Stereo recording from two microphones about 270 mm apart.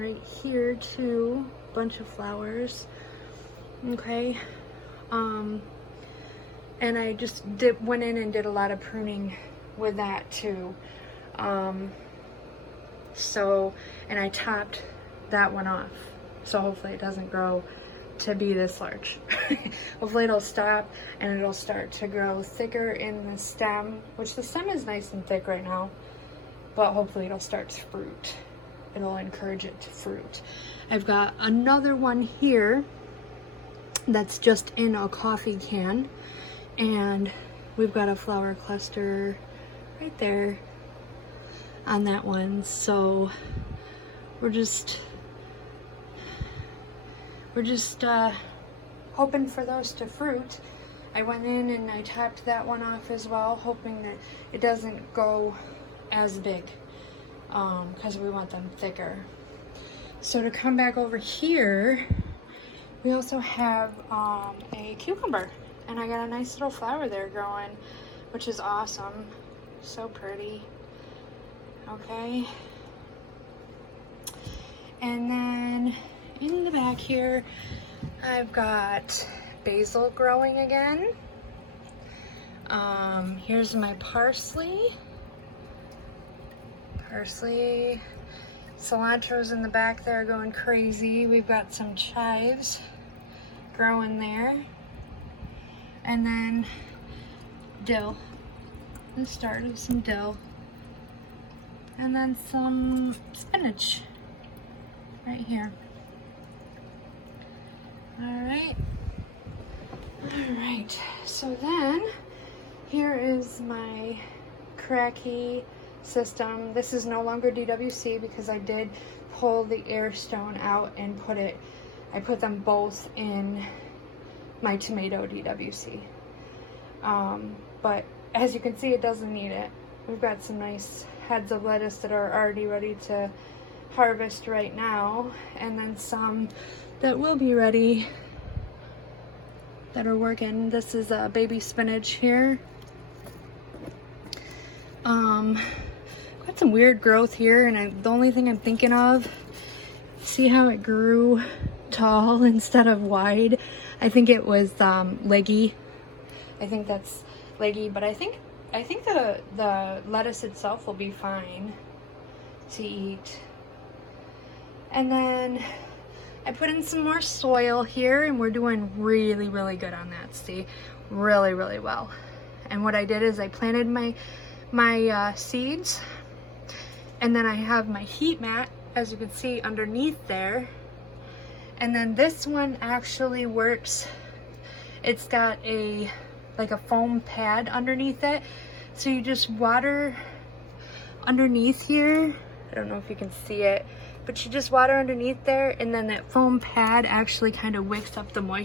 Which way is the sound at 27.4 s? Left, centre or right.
Centre.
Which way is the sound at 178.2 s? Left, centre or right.
Centre.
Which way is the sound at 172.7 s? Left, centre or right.
Centre.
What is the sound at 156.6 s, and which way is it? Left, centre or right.
A woman's voice, centre.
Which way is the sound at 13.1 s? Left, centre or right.
Centre.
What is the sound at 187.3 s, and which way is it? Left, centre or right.
A woman's voice, centre.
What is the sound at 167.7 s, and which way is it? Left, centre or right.
Speech, centre.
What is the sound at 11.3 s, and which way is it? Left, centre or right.
Speech, centre.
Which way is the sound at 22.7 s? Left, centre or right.
Centre.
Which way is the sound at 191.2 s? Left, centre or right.
Centre.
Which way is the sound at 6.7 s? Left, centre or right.
Centre.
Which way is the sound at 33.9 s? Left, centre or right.
Centre.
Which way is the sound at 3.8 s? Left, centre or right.
Centre.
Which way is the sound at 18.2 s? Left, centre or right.
Centre.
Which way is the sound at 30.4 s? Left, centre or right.
Centre.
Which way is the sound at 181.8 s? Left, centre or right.
Centre.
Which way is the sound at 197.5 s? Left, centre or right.
Centre.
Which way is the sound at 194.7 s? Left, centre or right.
Centre.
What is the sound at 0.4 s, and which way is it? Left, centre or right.
Speech, centre.